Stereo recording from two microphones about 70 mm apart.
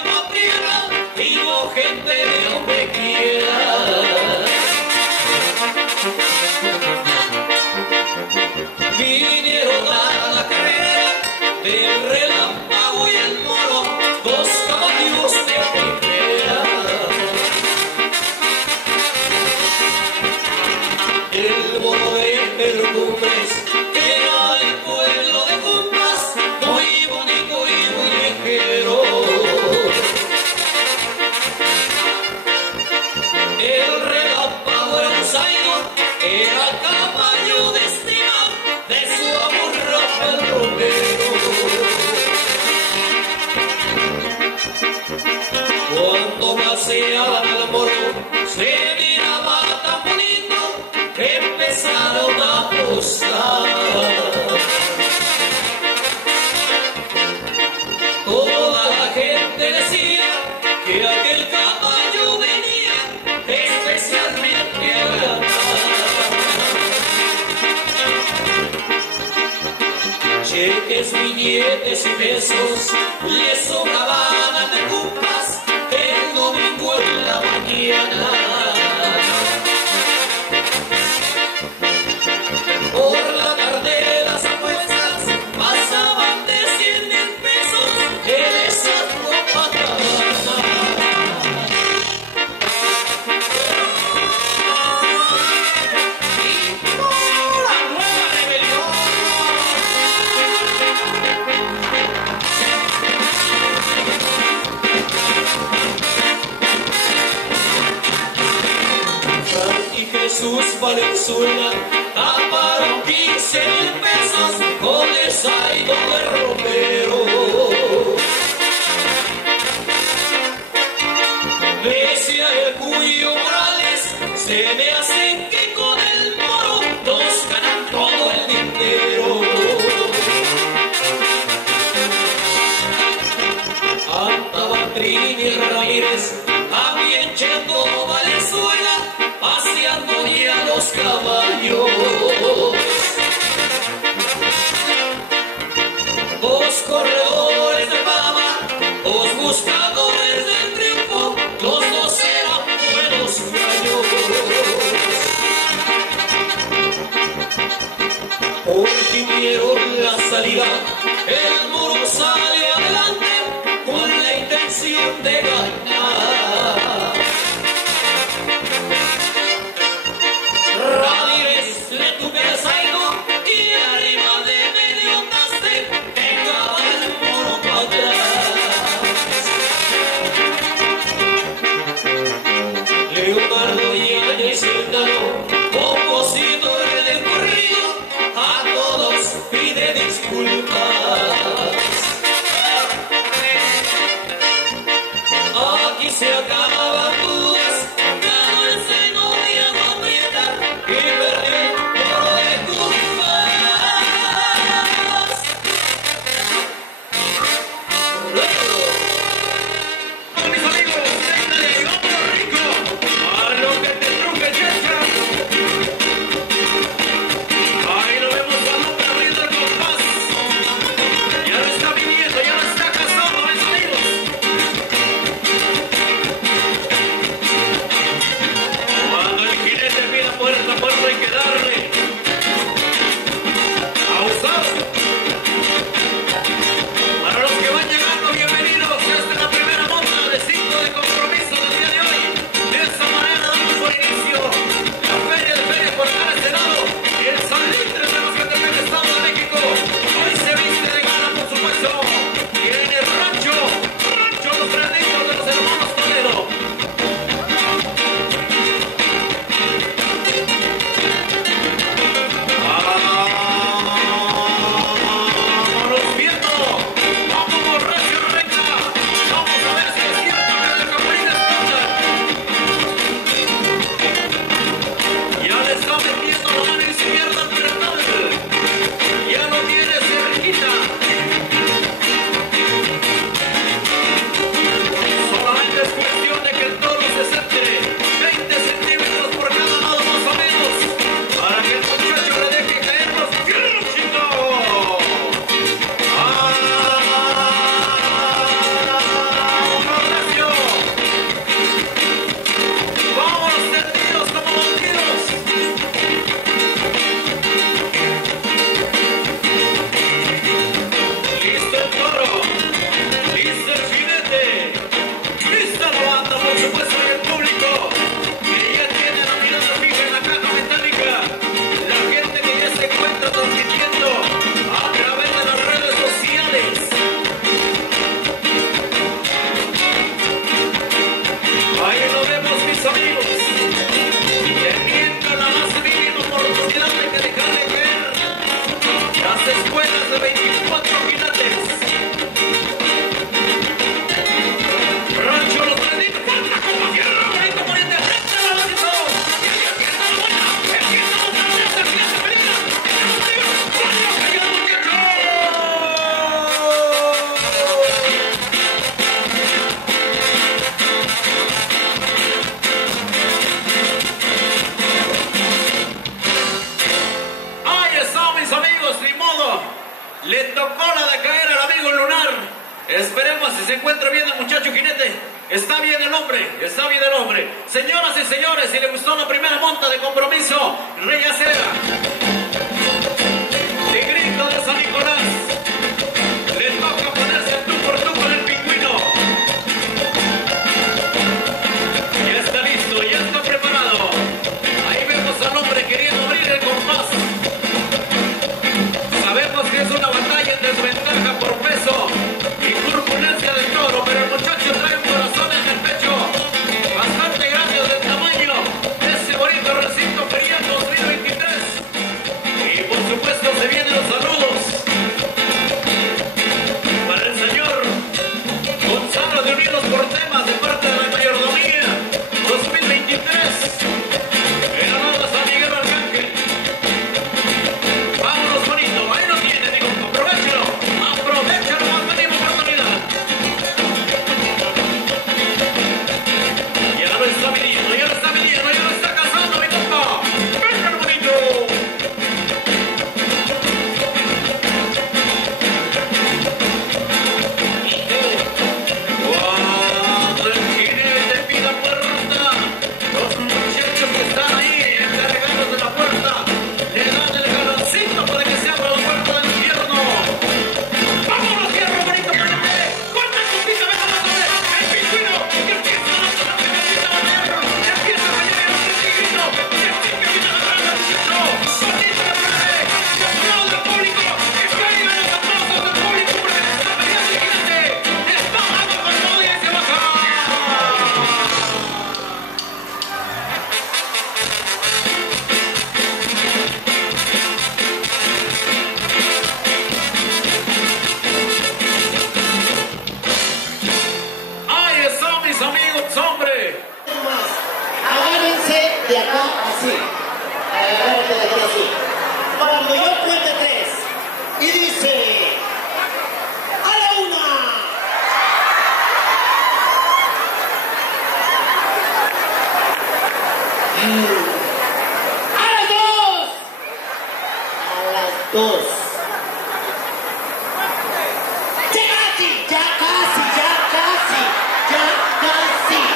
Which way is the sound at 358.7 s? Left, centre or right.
Right.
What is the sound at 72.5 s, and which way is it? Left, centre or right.
Music, right.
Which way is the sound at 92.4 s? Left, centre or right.
Right.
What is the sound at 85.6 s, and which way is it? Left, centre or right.
Music, right.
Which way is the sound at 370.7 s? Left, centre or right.
Right.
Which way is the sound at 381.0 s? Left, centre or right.
Right.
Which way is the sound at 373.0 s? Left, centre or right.
Right.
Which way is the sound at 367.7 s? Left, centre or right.
Right.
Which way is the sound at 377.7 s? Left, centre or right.
Right.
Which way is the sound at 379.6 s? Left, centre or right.
Right.